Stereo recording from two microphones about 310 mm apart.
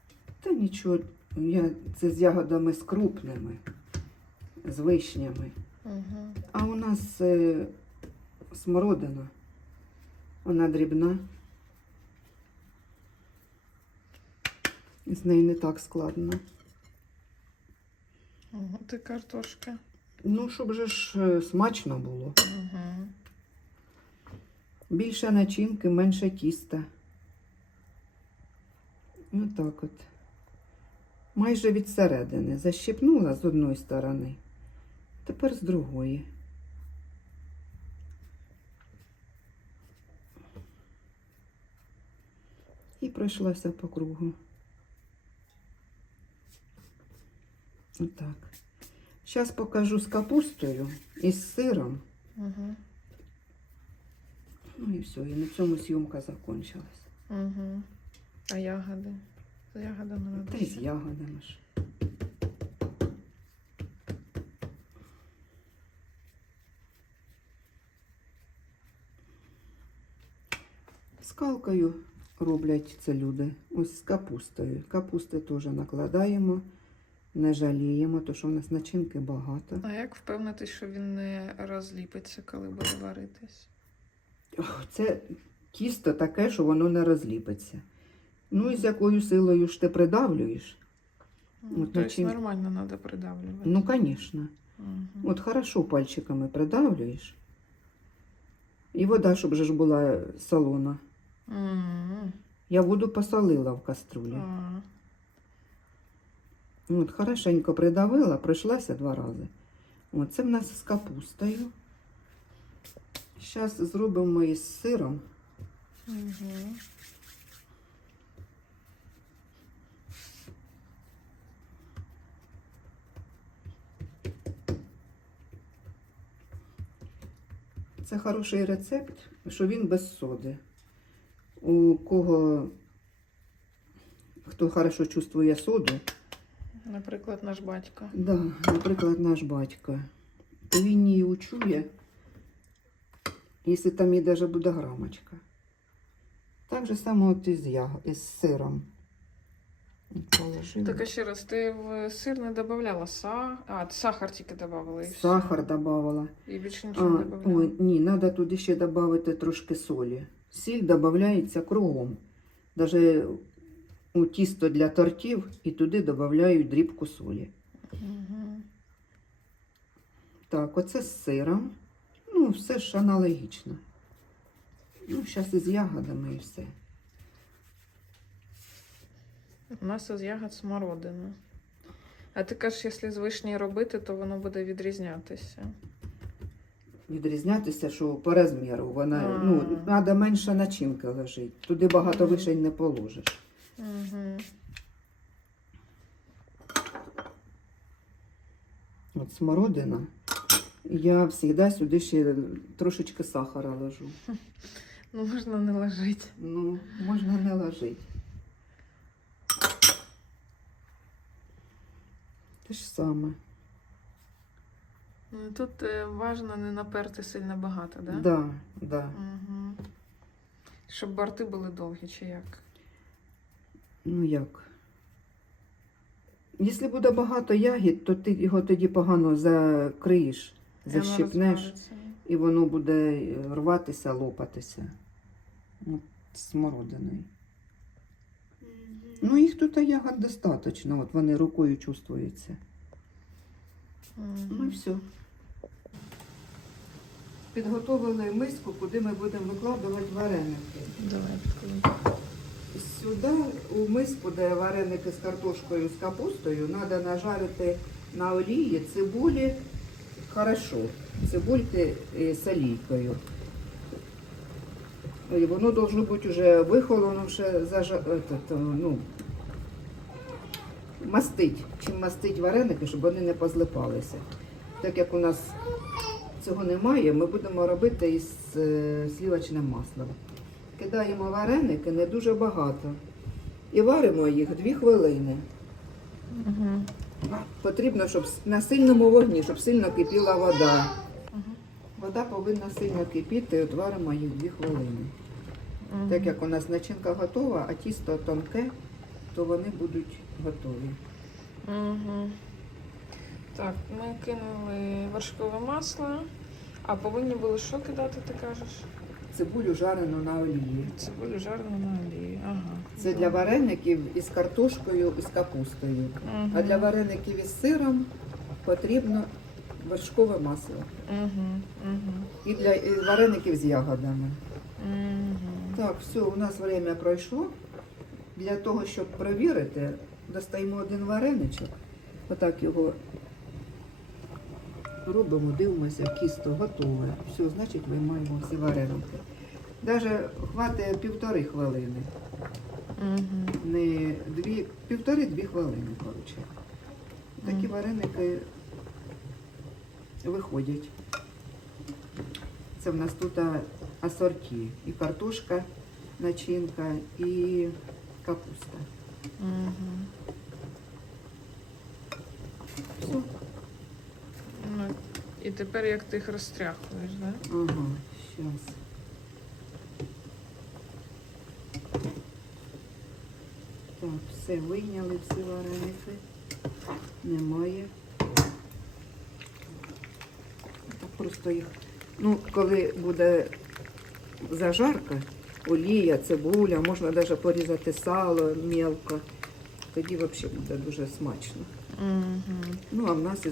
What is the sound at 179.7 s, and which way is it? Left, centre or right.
Speech, centre.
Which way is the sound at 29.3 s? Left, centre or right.
Centre.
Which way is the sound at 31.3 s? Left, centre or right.
Centre.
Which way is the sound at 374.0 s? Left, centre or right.
Centre.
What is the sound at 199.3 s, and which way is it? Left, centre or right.
Speech, centre.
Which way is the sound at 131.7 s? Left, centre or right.
Left.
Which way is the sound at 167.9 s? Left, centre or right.
Centre.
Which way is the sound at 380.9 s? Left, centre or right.
Centre.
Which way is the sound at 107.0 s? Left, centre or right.
Centre.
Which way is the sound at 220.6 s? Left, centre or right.
Centre.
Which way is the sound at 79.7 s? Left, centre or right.
Centre.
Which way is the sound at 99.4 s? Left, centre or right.
Centre.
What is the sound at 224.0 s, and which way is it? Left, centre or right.
Speech, centre.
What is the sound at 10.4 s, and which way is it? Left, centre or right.
Speech, centre.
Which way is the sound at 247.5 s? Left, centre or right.
Centre.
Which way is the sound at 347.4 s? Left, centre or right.
Centre.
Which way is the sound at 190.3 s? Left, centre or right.
Left.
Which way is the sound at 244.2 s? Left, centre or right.
Centre.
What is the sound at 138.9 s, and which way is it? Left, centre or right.
Speech, centre.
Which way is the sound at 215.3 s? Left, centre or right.
Centre.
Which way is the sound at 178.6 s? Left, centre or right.
Centre.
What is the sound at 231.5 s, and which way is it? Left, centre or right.
Speech, centre.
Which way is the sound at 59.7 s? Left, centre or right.
Centre.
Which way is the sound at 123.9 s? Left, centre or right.
Centre.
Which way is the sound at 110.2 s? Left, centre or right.
Centre.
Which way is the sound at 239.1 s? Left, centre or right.
Centre.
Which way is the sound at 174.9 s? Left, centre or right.
Centre.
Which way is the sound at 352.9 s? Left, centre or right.
Centre.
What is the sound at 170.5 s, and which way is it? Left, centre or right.
Speech, centre.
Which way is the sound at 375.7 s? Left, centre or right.
Centre.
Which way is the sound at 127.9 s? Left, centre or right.
Centre.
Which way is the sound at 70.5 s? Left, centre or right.
Centre.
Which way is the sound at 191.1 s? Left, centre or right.
Centre.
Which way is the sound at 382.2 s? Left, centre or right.
Centre.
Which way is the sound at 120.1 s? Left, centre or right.
Centre.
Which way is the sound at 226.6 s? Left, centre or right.
Centre.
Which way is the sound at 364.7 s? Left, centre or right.
Centre.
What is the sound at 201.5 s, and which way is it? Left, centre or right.
Speech, centre.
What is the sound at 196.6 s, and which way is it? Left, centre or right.
Mechanisms, centre.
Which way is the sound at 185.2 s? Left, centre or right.
Centre.